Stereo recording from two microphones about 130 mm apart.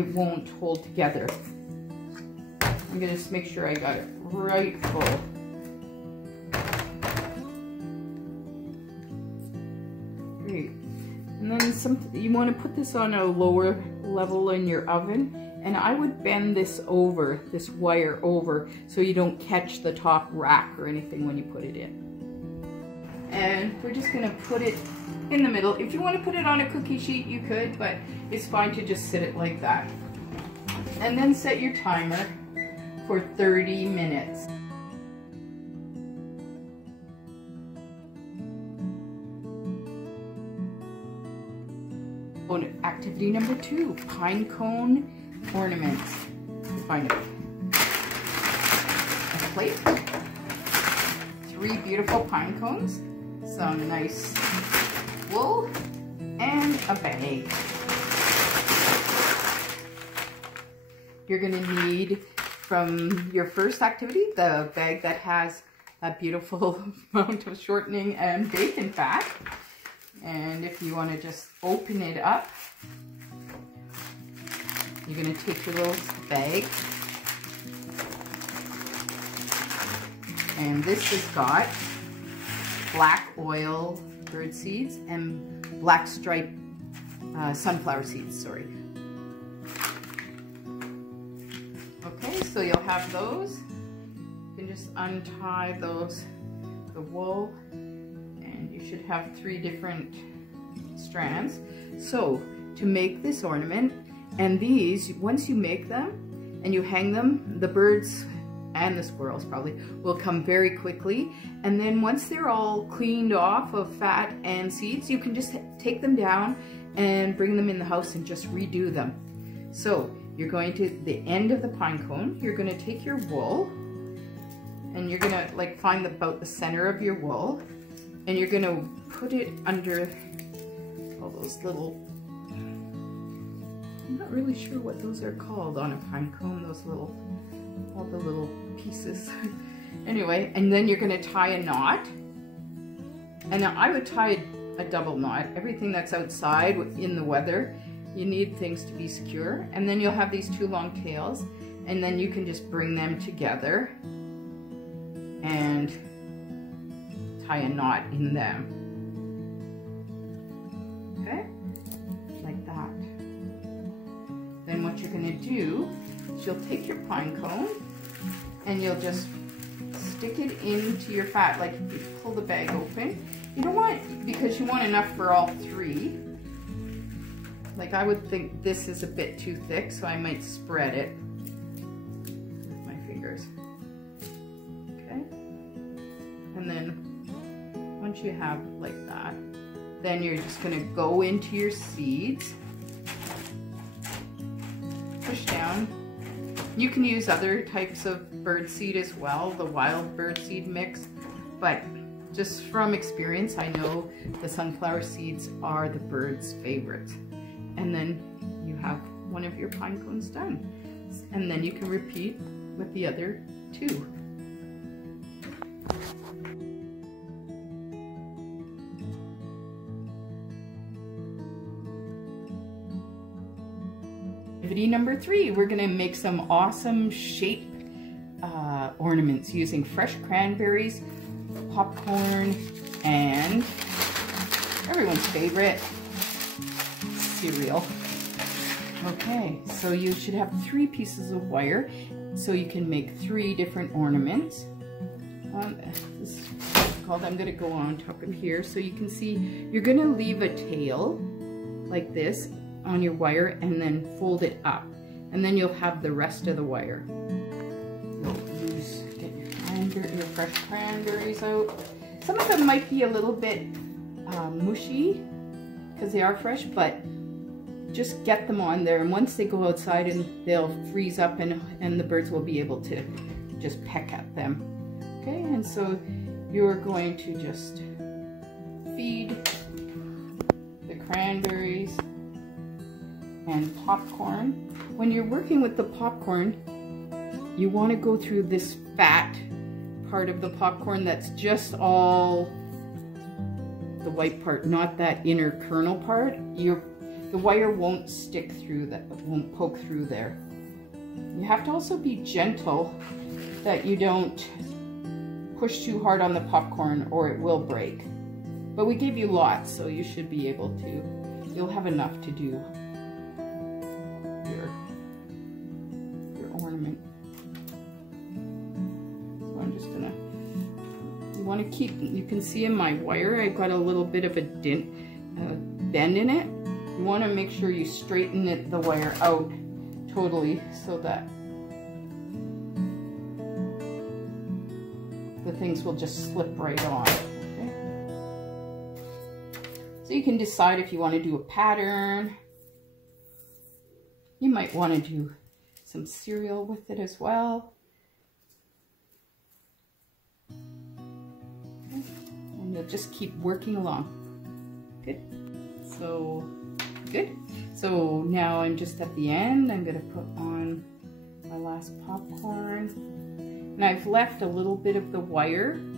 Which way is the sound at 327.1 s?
45° right (ahead or behind).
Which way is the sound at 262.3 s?
30° right (ahead or behind).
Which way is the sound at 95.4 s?
40° right (ahead or behind).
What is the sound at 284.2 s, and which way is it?
Speech, 30° right (ahead or behind).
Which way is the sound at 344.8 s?
30° right (ahead or behind).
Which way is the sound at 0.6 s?
30° left (ahead or behind).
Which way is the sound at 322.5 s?
55° right (ahead or behind).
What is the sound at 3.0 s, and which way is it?
Speech, 30° left (ahead or behind).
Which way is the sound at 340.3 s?
40° right (ahead or behind).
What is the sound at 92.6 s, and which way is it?
Speech, 35° right (ahead or behind).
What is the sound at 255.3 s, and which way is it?
Speech, 45° right (ahead or behind).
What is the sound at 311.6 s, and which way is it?
Speech, 40° right (ahead or behind).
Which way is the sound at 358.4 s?
45° right (ahead or behind).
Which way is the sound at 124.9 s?
40° right (ahead or behind).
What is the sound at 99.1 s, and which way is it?
Speech, 40° right (ahead or behind).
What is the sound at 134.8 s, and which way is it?
Speech, 40° right (ahead or behind).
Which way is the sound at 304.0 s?
45° right (ahead or behind).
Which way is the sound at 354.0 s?
Centre (ahead or behind).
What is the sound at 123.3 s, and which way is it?
Speech, centre (ahead or behind).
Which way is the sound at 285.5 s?
50° right (ahead or behind).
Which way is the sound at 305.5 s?
40° right (ahead or behind).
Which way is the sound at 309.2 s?
50° right (ahead or behind).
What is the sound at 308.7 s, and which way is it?
Speech, 40° right (ahead or behind).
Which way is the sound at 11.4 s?
35° left (ahead or behind).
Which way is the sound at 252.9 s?
55° right (ahead or behind).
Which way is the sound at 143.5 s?
40° right (ahead or behind).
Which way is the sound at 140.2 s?
40° right (ahead or behind).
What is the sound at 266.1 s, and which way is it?
Speech, 40° right (ahead or behind).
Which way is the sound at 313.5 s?
Centre (ahead or behind).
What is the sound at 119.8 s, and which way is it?
Speech, 35° right (ahead or behind).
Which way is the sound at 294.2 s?
50° right (ahead or behind).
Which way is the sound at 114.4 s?
35° right (ahead or behind).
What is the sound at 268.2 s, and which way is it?
Speech, 40° right (ahead or behind).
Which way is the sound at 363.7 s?
45° right (ahead or behind).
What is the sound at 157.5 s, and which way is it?
Speech, 50° right (ahead or behind).